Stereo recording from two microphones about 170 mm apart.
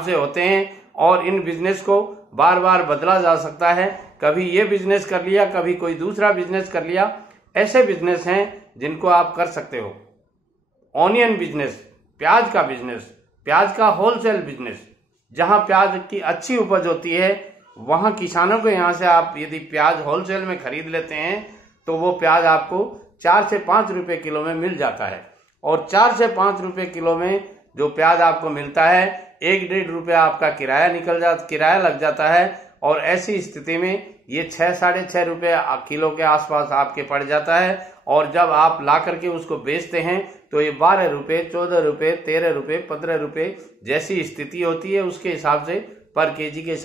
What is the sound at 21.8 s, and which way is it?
Speech, 10° left (ahead or behind).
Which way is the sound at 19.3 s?
Centre (ahead or behind).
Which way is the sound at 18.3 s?
20° left (ahead or behind).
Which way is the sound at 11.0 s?
Centre (ahead or behind).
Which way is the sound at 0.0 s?
Centre (ahead or behind).